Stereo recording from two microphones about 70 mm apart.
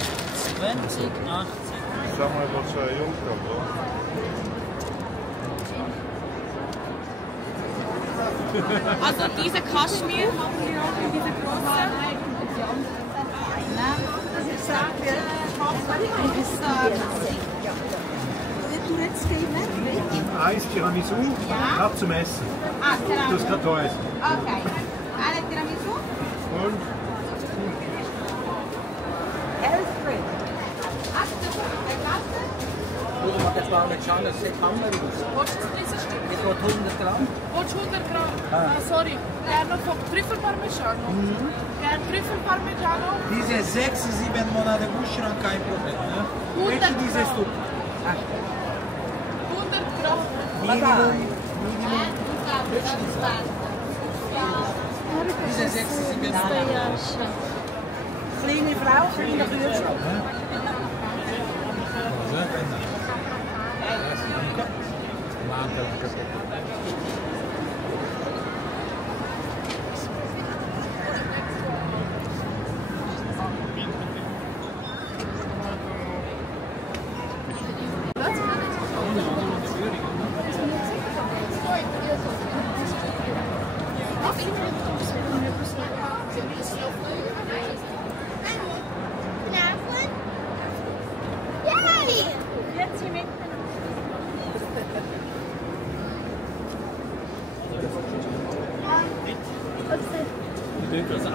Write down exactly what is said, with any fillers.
zwanzig achtzig. Самая большая елка была. Also diese Kaschmir haben wir auch in dieser großen. Nein, das ist Eis Tiramisu, ja. Auch zum Essen. Ah, Tiramisu. Das kann teuer sein. Okay. Eine Tiramisu? Und? Elfred. Hast du ein Glas? Ich habe jetzt mal nicht schauen, das sieht anders aus. Wolltest du dieses Stück? Ich wollte hundert Gramm. Wolltest du hundert Gramm? Ah, ah sorry. Gerne noch vom Trüffelparmigiano. Mhm. Gerne Trüffelparmigiano. Diese sechs, sieben Monate Buschrank, kein Problem. Ne? hundert dieses Stück. Ah. hundert Gramm. Minimum. Minimum. Diese sechs, sieben Monate. Kleine Frau, kleine Kühlschrank.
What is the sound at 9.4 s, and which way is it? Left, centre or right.
Speech, centre.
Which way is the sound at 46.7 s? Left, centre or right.
Right.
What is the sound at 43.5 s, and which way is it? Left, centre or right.
Speech, centre.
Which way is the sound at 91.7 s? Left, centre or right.
Right.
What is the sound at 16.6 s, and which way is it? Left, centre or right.
Speech, centre.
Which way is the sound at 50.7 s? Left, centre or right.
Right.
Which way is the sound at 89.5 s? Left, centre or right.
Right.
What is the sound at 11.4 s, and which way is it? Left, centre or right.
Speech, left.